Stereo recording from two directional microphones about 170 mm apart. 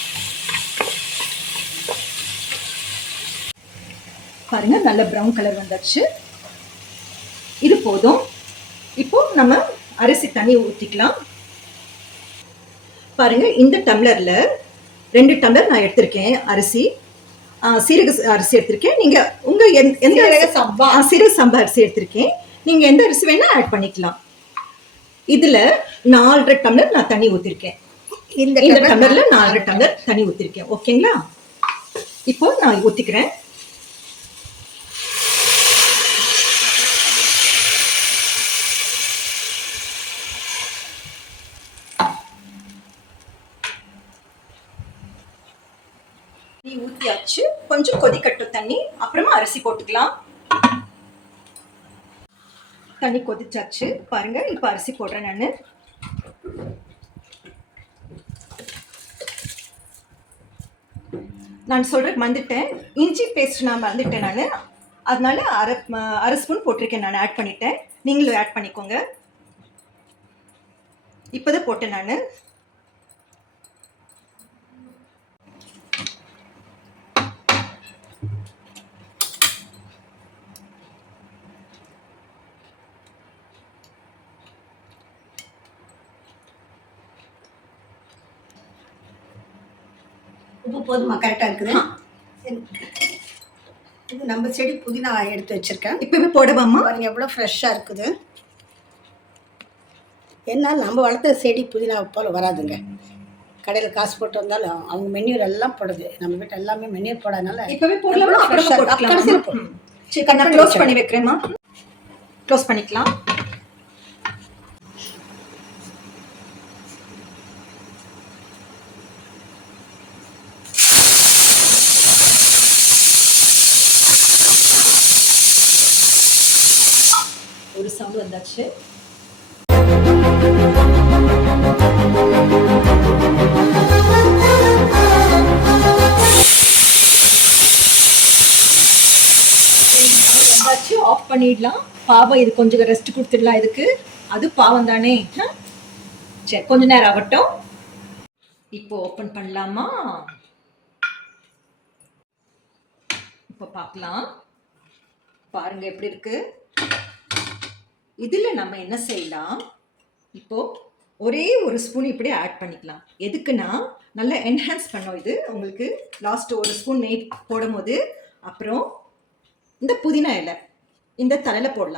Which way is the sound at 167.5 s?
60° left (ahead or behind).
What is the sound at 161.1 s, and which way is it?
A woman's voice, 55° left (ahead or behind).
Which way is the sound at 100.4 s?
35° right (ahead or behind).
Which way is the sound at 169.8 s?
65° left (ahead or behind).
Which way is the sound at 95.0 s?
20° right (ahead or behind).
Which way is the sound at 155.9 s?
60° left (ahead or behind).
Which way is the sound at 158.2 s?
65° left (ahead or behind).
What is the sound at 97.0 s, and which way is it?
A woman's voice, 30° right (ahead or behind).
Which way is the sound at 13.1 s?
50° left (ahead or behind).